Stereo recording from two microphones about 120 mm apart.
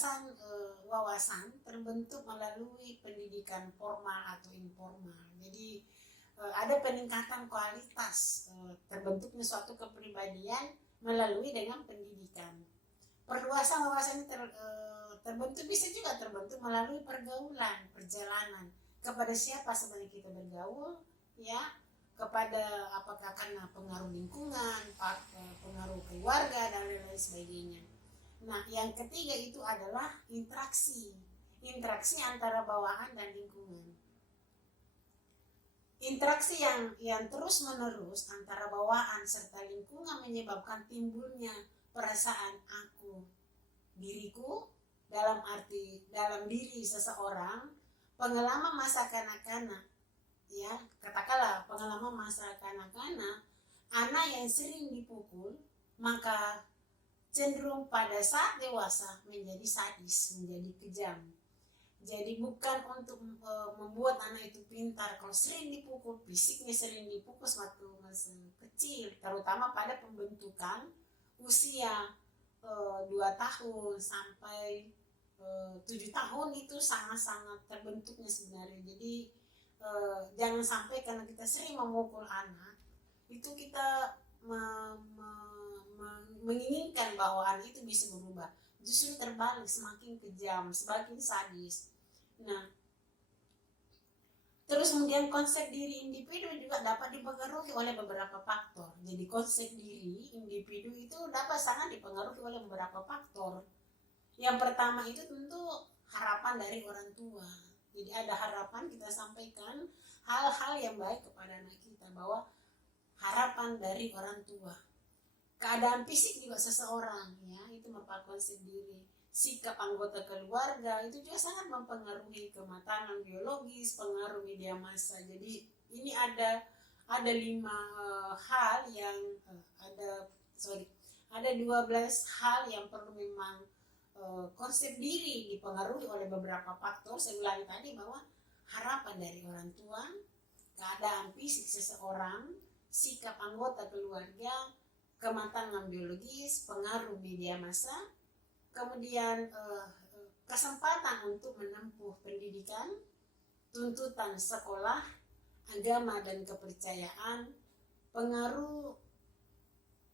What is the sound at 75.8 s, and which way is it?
A woman's voice, 30° left (ahead or behind).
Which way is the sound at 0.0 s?
30° left (ahead or behind).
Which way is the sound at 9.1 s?
30° left (ahead or behind).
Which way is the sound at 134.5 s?
30° left (ahead or behind).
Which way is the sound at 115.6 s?
30° left (ahead or behind).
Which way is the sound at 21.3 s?
30° left (ahead or behind).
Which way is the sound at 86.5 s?
30° left (ahead or behind).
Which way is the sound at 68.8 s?
30° left (ahead or behind).